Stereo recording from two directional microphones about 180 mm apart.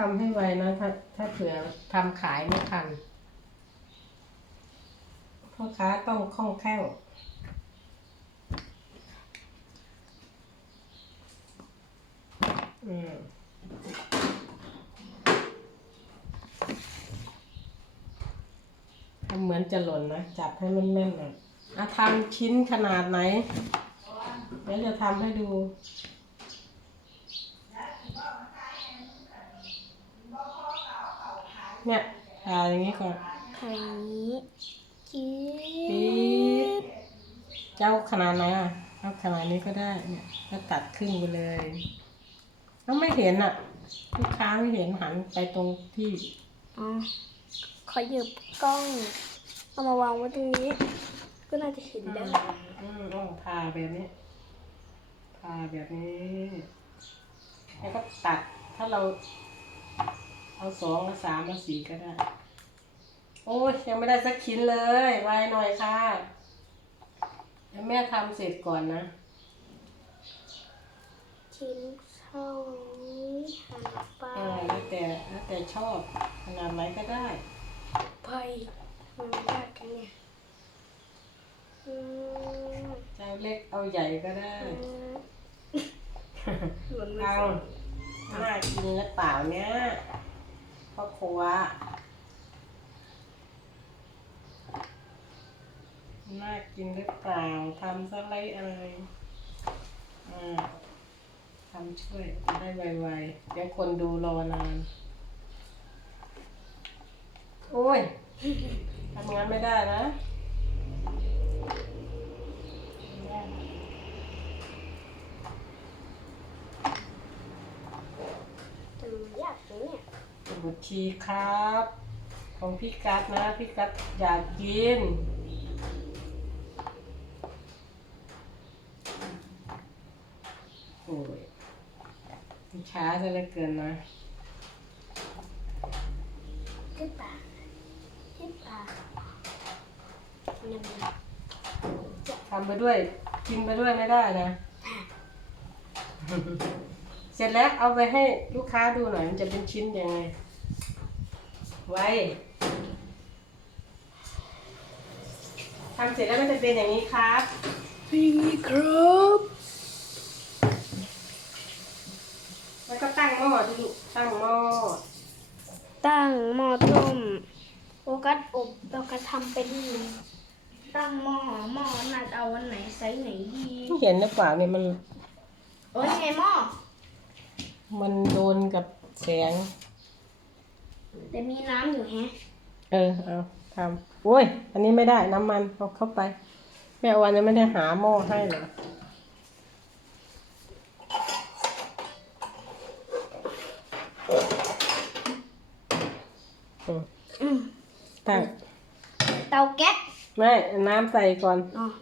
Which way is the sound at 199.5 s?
Centre (ahead or behind).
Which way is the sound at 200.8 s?
Centre (ahead or behind).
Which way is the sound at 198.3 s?
30° right (ahead or behind).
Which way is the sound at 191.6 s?
25° left (ahead or behind).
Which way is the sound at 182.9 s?
5° right (ahead or behind).